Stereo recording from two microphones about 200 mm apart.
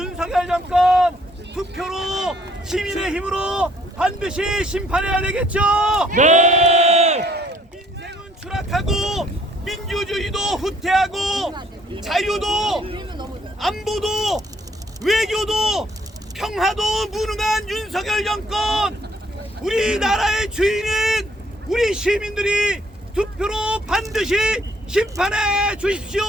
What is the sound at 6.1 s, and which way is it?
Crowd, 35° right (ahead or behind).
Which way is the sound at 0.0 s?
5° right (ahead or behind).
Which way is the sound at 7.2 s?
55° right (ahead or behind).